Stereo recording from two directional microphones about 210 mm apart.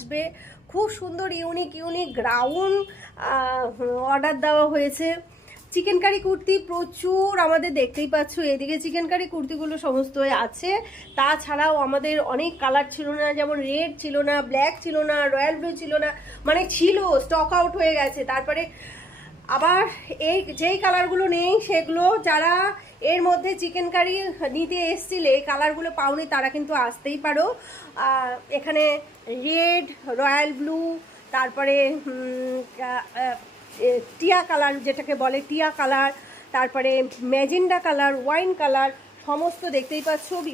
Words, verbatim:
আসবে। খুব সুন্দর ইউনিক ইউনিক গ্রাউন্ড অর্ডার দেওয়া হয়েছে। চিকেন কারি কুর্তি প্রচুর আমাদের দেখতেই পাচ্ছ, এদিকে চিকেন কারি কুর্তিগুলো সমস্ত আছে। তাছাড়াও আমাদের অনেক কালার ছিল না, যেমন রেড ছিল না, ব্ল্যাক ছিল না, রয়্যাল ব্লু ছিল না, মানে ছিল স্টক আউট হয়ে গেছে। তারপরে আবার এই যেই কালারগুলো নেই সেগুলো যারা এর মধ্যে চিকেন কারি নিতে এসছিলে এই কালারগুলো পাওনি তারা কিন্তু আসতেই পারো। এখানে রেড, রয়্যাল ব্লু, তারপরে টিয়া কালার যেটাকে বলে টিয়া কালার, তারপরে ম্যাজেন্ডা কালার, ওয়াইন কালার সমস্ত দেখতেই পাচ্ছ।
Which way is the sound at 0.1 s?
10° left (ahead or behind).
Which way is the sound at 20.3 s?
10° left (ahead or behind).